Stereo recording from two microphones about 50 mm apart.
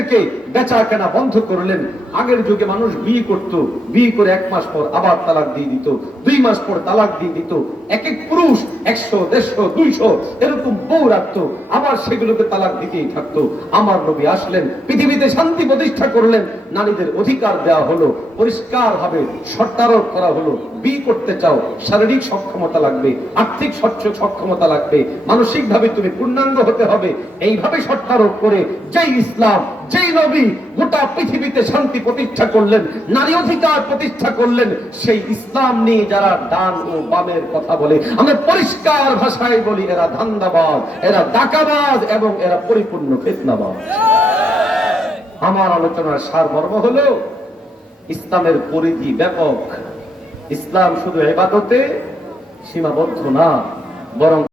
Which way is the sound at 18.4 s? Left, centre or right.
Right.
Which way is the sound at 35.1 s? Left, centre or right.
Right.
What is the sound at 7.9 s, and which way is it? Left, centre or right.
A man's voice, right.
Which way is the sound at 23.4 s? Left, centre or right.
Right.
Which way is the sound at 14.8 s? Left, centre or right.
Right.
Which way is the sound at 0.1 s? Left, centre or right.
Right.